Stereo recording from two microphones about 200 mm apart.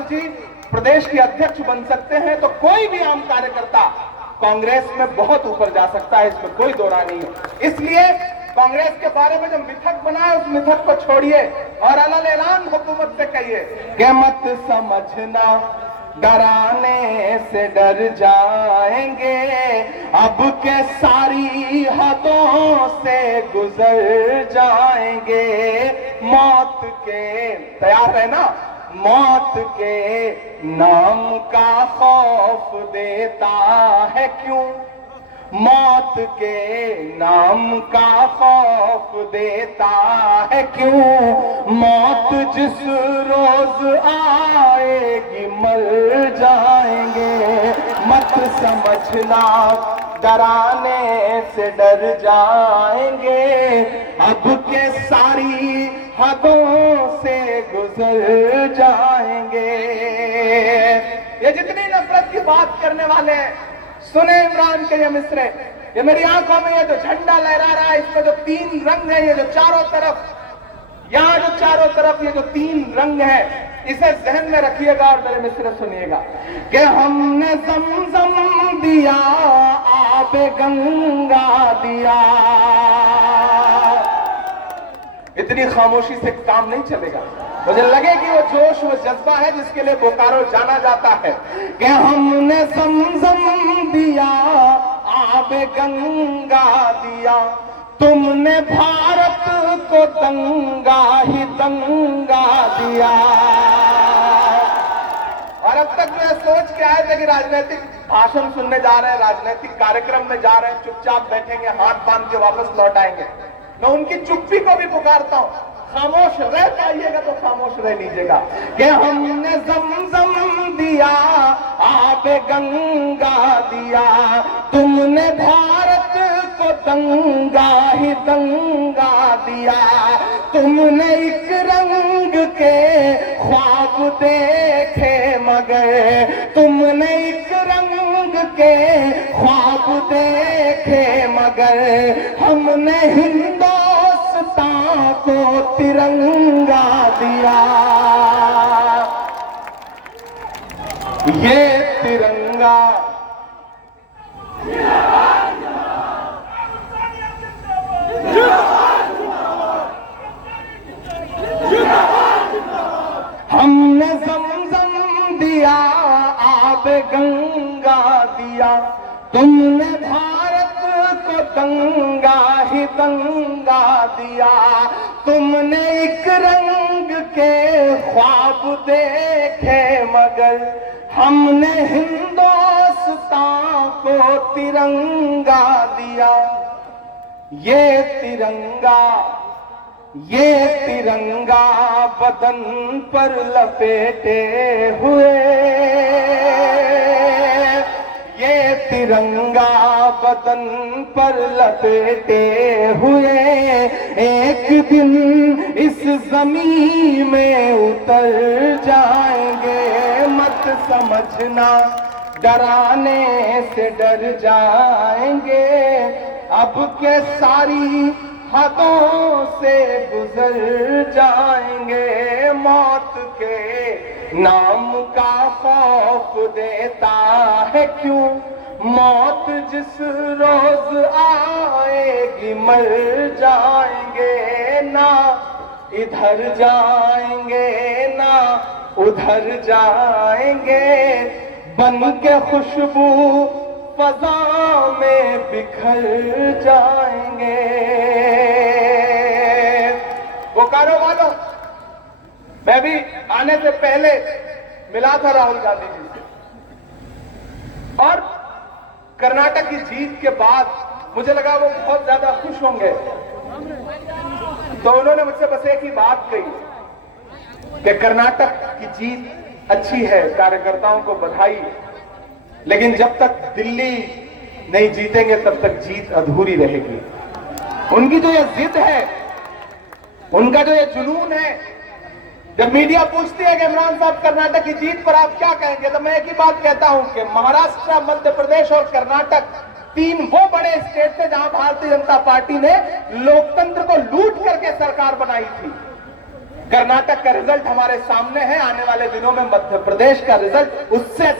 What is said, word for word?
जी प्रदेश के अध्यक्ष बन सकते हैं तो कोई भी आम कार्यकर्ता कांग्रेस में बहुत ऊपर जा सकता है, इसमें कोई दो राय नहीं है। इसलिए कांग्रेस के बारे में जो मिथक बना है उस मिथक को छोड़िए और अलग ऐलान हुकूमत से कहिए कि मत समझना डराने से डर जाएंगे, अब के सारी हदों से गुजर जाएंगे। मौत के तैयार है ना, मौत के नाम का खौफ देता है क्यों, मौत के नाम का खौफ देता है क्यों, मौत जिस रोज आएगी मर जाएंगे। मत समझना डराने से डर जाएंगे, अब के सारी हदों से गुजर जाएंगे। ये जितनी नफरत की बात करने वाले हैं, सुने इमरान के ये मिसरे, ये मेरी आंखों में ये जो झंडा लहरा रहा है, इसमें जो तीन रंग है, ये जो चारों तरफ, यहाँ जो चारों तरफ ये जो तीन रंग है, इसे जहन में रखिएगा और मेरे मिसरे सुनिएगा कि हमने ज़मज़म दिया, आबे गंगा दिया। इतनी खामोशी से काम नहीं चलेगा, मुझे लगे कि वो जोश वो जज्बा है जिसके लिए बोकारो जाना जाता है कि हमने ज़मज़म दिया, आबे गंगा दिया, तुमने भारत को दंगा ही दंगा दिया। और अब तक मैं सोच के आए थे कि राजनीतिक भाषण सुनने जा रहे हैं, राजनीतिक कार्यक्रम में जा रहे हैं, चुपचाप बैठेंगे, हाथ बांध के वापस लौट आएंगे। मैं उनकी चुप्पी को भी पुकारता हूं, खामोश रह पाइएगा तो खामोश रह लीजिएगा कि हमने ज़मज़म दिया, आबे गंगा दिया, तुमने भारत को दंगा ही दंगा दिया, तुमने एक रंग के ख्वाब देखे मगर, तुमने एक रंग के ख्वाब देखे मगर, हमने हिंदुस्तान को तिरंगा दिया। ये तिरंगा हमने ज़मज़म दिया, आब गंगा दिया, तुमने भारत को दंगा ही दंगा दिया। तुमने एक रंग के ख्वाब देखे मगर हमने हिंदुस्तान को तिरंगा दिया। ये तिरंगा ये तिरंगा बदन पर लपेटे हुए, ये तिरंगा बदन पर लपेटे हुए एक दिन इस ज़मीन में उतर जाएंगे। मत समझना डराने से डर जाएंगे, अब के सारी हदों से गुजर जाएंगे। मौत के नाम का खौफ देता है क्यों, मौत जिस रोज आएगी मर जाएंगे। ना इधर जाएंगे ना उधर जाएंगे, बन के खुशबू फजा में बिखर जाएंगे। बोकारो वालों, मैं भी आने से पहले मिला था राहुल गांधी जी से, और कर्नाटक की जीत के बाद मुझे लगा वो बहुत ज्यादा खुश होंगे, तो उन्होंने मुझसे बस एक ही बात कही कि कर्नाटक की जीत अच्छी है, कार्यकर्ताओं को बधाई, लेकिन जब तक दिल्ली नहीं जीतेंगे तब तक जीत अधूरी रहेगी। उनकी जो ये जिद है, उनका जो ये जुनून है, जब मीडिया पूछती है कि इमरान साहब कर्नाटक की जीत पर आप क्या कहेंगे, तो मैं एक ही बात कहता हूं कि महाराष्ट्र, मध्य प्रदेश और कर्नाटक तीन वो बड़े स्टेट थे जहां भारतीय जनता पार्टी ने लोकतंत्र को लूट करके सरकार बनाई थी। कर्नाटक का रिजल्ट हमारे सामने है, आने वाले दिनों में मध्य प्रदेश का रिजल्ट उससे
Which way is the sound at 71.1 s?
50° right (ahead or behind).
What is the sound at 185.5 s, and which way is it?
Music, 50° right (ahead or behind).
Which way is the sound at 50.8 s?
15° right (ahead or behind).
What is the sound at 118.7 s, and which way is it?
A man's voice, 45° right (ahead or behind).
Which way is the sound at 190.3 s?
30° right (ahead or behind).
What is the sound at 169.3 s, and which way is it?
Speech, 50° right (ahead or behind).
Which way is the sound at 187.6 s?
50° right (ahead or behind).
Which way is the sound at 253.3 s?
40° right (ahead or behind).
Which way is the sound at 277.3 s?
20° right (ahead or behind).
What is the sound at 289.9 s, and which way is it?
A man's voice, 50° right (ahead or behind).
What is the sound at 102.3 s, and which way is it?
Speech, 50° right (ahead or behind).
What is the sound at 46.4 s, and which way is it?
Music, 45° right (ahead or behind).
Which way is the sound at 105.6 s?
50° right (ahead or behind).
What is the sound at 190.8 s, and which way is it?
Music, 50° right (ahead or behind).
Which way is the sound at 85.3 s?
45° right (ahead or behind).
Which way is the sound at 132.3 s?
45° right (ahead or behind).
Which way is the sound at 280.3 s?
45° right (ahead or behind).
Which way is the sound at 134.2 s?
50° right (ahead or behind).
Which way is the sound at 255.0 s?
50° right (ahead or behind).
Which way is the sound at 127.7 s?
50° right (ahead or behind).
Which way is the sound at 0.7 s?
50° right (ahead or behind).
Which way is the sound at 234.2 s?
45° right (ahead or behind).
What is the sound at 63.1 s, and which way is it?
A man's voice, 50° right (ahead or behind).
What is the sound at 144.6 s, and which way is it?
Music, 50° right (ahead or behind).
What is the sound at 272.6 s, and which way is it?
A woman's voice, 50° right (ahead or behind).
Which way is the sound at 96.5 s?
50° right (ahead or behind).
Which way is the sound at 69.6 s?
50° right (ahead or behind).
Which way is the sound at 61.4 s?
45° right (ahead or behind).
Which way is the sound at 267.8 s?
45° right (ahead or behind).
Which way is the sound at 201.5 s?
45° right (ahead or behind).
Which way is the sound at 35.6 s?
50° right (ahead or behind).